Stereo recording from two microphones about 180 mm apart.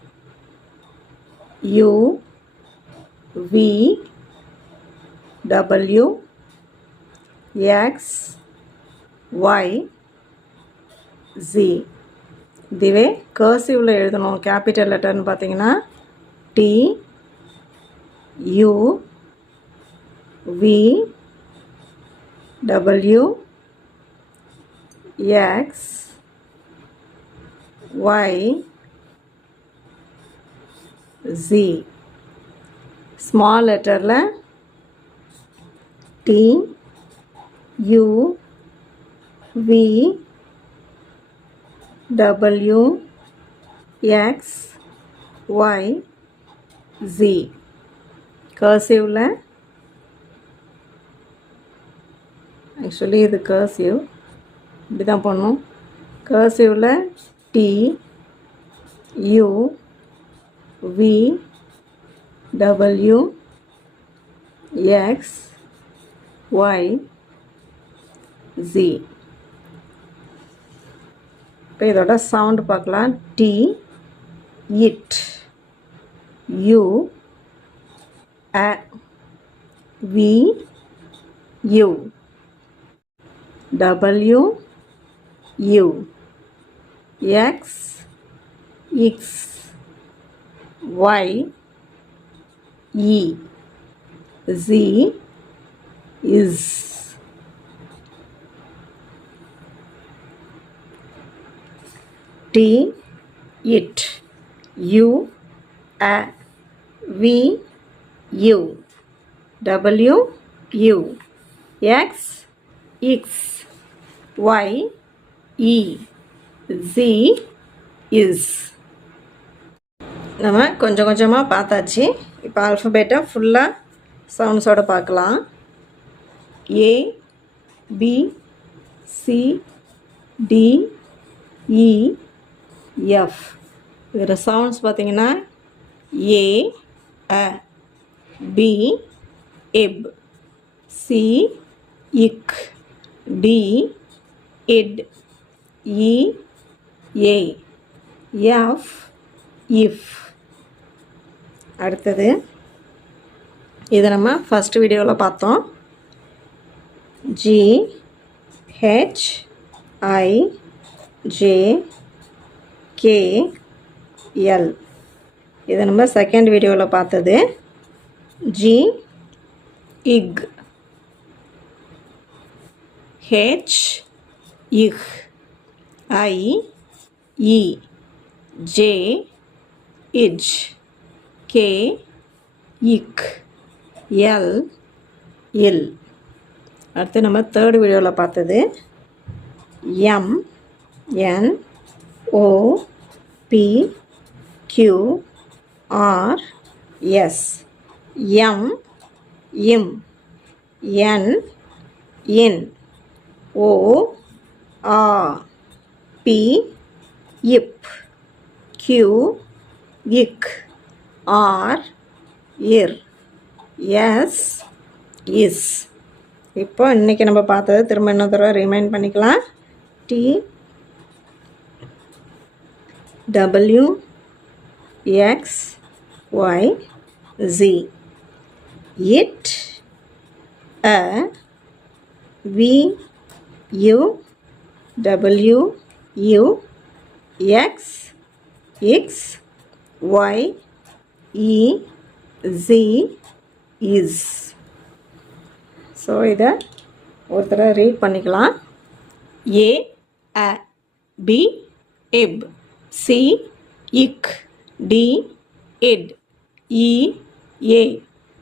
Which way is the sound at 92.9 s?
20° left (ahead or behind).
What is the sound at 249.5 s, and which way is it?
A woman's voice, 35° left (ahead or behind).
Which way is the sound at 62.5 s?
20° left (ahead or behind).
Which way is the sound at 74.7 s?
15° left (ahead or behind).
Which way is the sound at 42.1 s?
15° left (ahead or behind).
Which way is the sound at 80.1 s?
15° left (ahead or behind).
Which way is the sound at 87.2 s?
15° left (ahead or behind).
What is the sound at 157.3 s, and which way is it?
Speech, centre (ahead or behind).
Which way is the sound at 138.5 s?
40° left (ahead or behind).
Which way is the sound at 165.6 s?
5° left (ahead or behind).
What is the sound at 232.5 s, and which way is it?
Speech, centre (ahead or behind).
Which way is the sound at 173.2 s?
45° left (ahead or behind).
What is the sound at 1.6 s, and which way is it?
Speech, 20° left (ahead or behind).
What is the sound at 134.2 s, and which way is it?
Speech, 40° left (ahead or behind).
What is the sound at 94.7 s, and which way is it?
A woman's voice, 20° left (ahead or behind).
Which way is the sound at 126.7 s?
45° left (ahead or behind).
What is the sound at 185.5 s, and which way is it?
Speech, 15° left (ahead or behind).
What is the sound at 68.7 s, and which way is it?
Speech, 15° left (ahead or behind).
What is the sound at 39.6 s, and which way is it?
Speech, 15° left (ahead or behind).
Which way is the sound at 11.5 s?
15° left (ahead or behind).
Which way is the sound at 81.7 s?
15° left (ahead or behind).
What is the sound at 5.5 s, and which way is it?
Speech, 15° left (ahead or behind).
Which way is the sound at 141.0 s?
40° left (ahead or behind).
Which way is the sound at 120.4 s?
5° left (ahead or behind).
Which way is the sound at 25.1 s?
15° left (ahead or behind).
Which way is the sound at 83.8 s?
20° left (ahead or behind).